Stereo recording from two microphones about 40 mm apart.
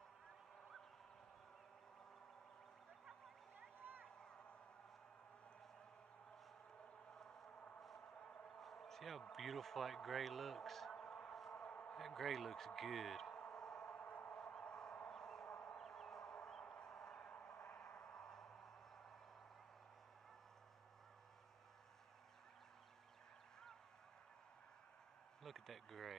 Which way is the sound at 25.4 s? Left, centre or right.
Centre.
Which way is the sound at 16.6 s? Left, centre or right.
Left.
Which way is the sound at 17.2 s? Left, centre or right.
Left.